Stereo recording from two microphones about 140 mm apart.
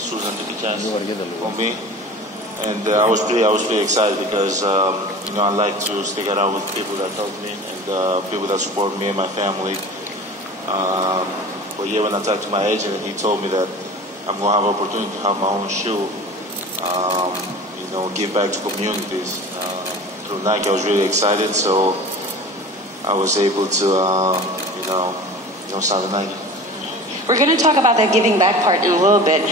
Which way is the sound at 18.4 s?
50° right (ahead or behind).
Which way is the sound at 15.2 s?
25° right (ahead or behind).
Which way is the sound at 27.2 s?
25° right (ahead or behind).